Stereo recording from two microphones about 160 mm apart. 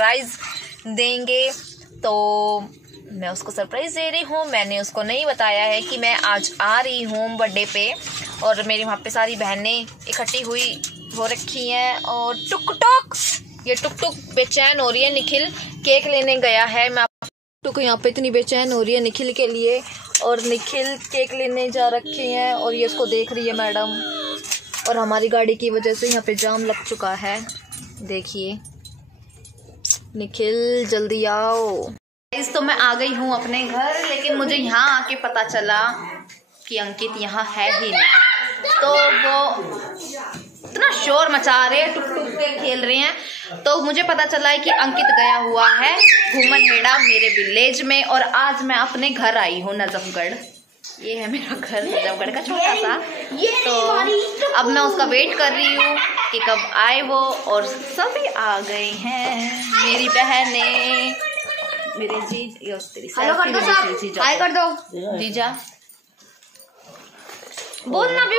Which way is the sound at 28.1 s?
20° left (ahead or behind).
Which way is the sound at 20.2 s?
Centre (ahead or behind).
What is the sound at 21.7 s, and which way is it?
Music, 15° left (ahead or behind).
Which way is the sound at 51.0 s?
Centre (ahead or behind).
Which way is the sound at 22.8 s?
20° left (ahead or behind).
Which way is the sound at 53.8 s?
20° right (ahead or behind).